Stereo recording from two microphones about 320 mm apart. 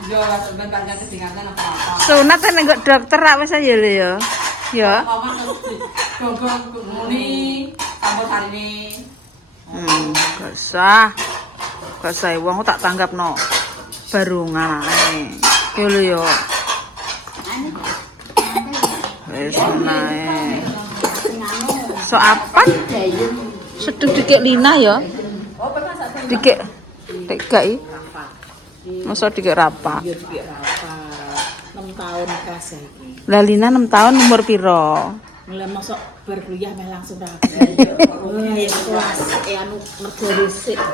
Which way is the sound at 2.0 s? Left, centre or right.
Centre.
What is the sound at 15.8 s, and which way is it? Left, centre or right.
A woman's voice, centre.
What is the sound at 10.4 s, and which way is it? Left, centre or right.
A woman's voice, centre.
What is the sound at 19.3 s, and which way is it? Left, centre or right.
Speech, centre.